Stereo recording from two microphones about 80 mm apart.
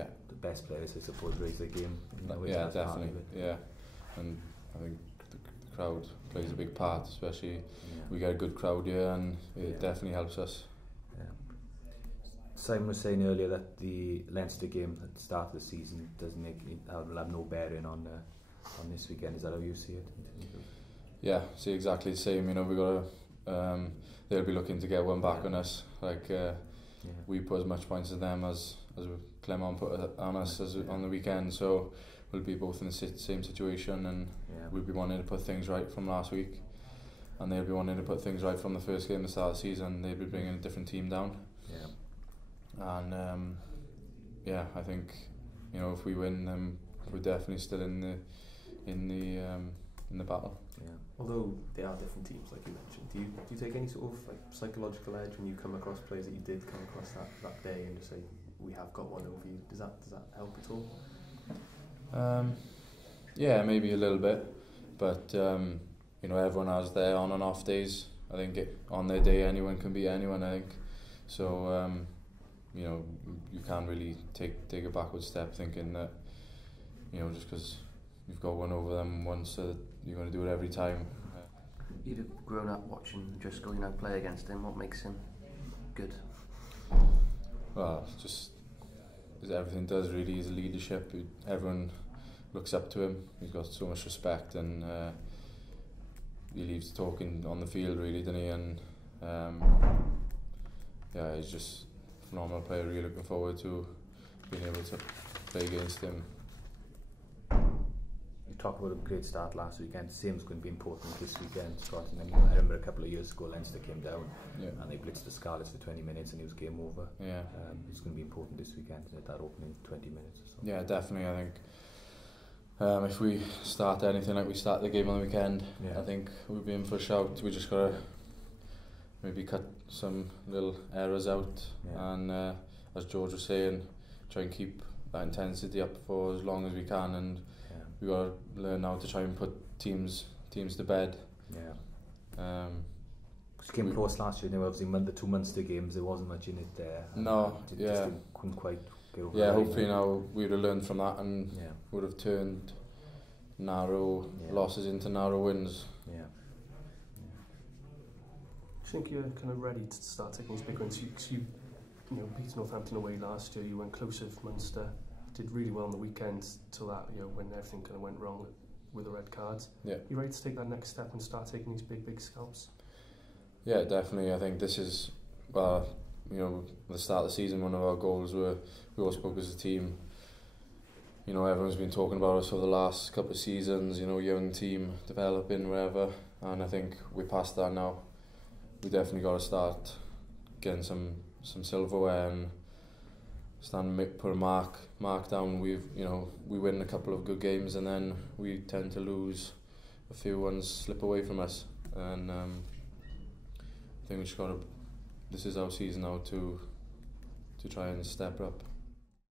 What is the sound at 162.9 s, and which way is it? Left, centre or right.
Speech, right.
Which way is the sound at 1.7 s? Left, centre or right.
Right.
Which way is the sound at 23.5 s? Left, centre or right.
Centre.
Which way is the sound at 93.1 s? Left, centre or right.
Centre.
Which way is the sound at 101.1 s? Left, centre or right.
Centre.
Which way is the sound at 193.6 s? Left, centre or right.
Centre.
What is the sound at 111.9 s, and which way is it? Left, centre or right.
Speech, left.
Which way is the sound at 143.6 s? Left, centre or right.
Left.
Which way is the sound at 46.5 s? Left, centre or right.
Centre.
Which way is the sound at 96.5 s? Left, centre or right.
Centre.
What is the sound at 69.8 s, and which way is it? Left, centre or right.
A man's voice, centre.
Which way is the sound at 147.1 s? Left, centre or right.
Centre.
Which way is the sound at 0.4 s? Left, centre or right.
Left.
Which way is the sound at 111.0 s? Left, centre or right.
Right.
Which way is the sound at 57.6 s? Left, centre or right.
Left.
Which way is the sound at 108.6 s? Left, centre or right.
Left.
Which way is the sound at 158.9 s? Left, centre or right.
Right.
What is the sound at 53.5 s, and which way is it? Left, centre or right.
Speech, left.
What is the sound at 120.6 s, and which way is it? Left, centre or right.
Speech, centre.